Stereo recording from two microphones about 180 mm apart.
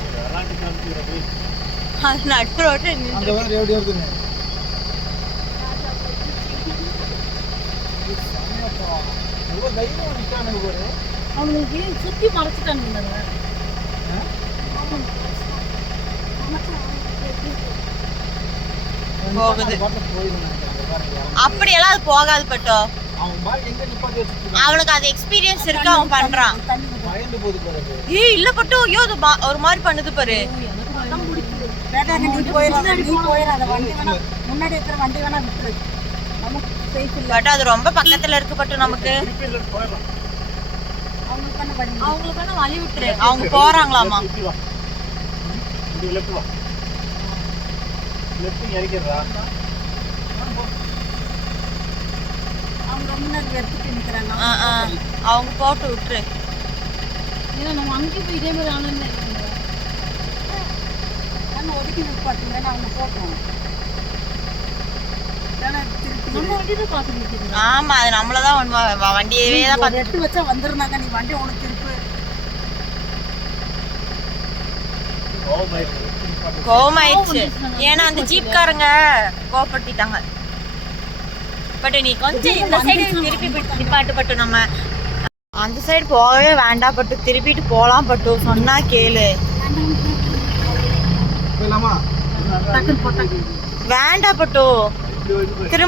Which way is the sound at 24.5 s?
5° left (ahead or behind).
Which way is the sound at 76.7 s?
5° left (ahead or behind).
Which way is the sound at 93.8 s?
15° left (ahead or behind).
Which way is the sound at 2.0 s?
5° right (ahead or behind).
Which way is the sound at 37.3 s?
5° left (ahead or behind).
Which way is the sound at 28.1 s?
5° left (ahead or behind).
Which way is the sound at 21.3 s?
Centre (ahead or behind).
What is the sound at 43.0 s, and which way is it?
Speech, 5° left (ahead or behind).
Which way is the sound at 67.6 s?
Centre (ahead or behind).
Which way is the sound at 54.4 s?
5° left (ahead or behind).